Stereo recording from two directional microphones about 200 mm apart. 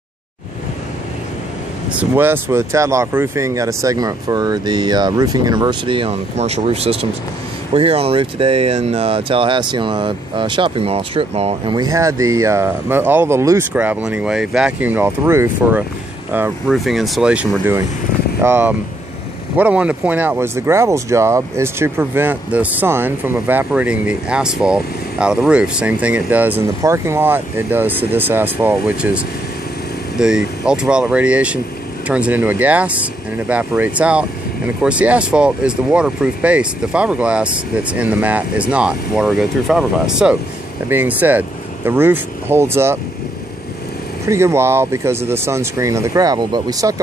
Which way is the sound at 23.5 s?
5° right (ahead or behind).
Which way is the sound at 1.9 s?
10° right (ahead or behind).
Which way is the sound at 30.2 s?
5° right (ahead or behind).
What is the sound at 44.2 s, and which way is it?
Speech, 15° right (ahead or behind).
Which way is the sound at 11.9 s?
15° right (ahead or behind).